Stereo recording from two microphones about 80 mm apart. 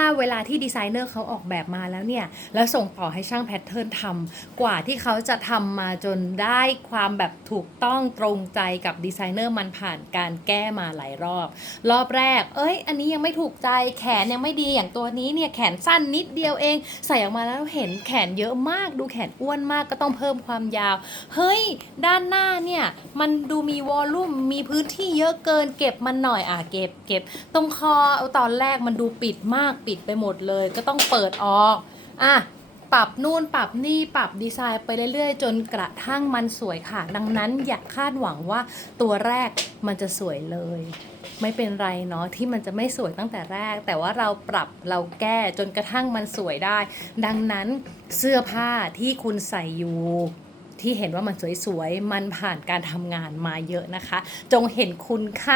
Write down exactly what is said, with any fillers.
เวลาที่ดีไซเนอร์เขาออกแบบมาแล้วเนี่ยแล้วส่งต่อให้ช่างแพทเทิร์นทำกว่าที่เขาจะทำมาจนได้ความแบบถูกต้องตรงใจกับดีไซเนอร์มันผ่านการแก้มาหลายรอบรอบแรกเอ้ยอันนี้ยังไม่ถูกใจแขนยังไม่ดีอย่างตัวนี้เนี่ยแขนสั้นนิดเดียวเองใส่ออกมาแล้วเห็นแขนเยอะมากดูแขนอ้วนมากก็ต้องเพิ่มความยาวเฮ้ยด้านหน้าเนี่ยมันดูมีวอลลุ่มมีพื้นที่เยอะเกินเก็บมันหน่อยอ่ะเก็บเก็บตรงคอตอนแรกมันดูปิดมากปิดไปหมดเลยก็ต้องเปิดออกอ่ะปรับนู่นปรับนี่ปรับดีไซน์ไปเรื่อยๆจนกระทั่งมันสวยค่ะดังนั้นอย่าคาดหวังว่าตัวแรกมันจะสวยเลยไม่เป็นไรเนาะที่มันจะไม่สวยตั้งแต่แรกแต่ว่าเราปรับเราแก้จนกระทั่งมันสวยได้ดังนั้นเสื้อผ้าที่คุณใส่อยู่ที่เห็นว่ามันสวยๆมันผ่านการทำงานมาเยอะนะคะจงเห็นคุณค่า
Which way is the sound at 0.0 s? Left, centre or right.
Left.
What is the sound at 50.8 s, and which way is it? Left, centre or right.
Speech, left.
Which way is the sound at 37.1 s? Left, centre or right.
Left.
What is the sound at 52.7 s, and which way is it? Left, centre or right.
A woman's voice, left.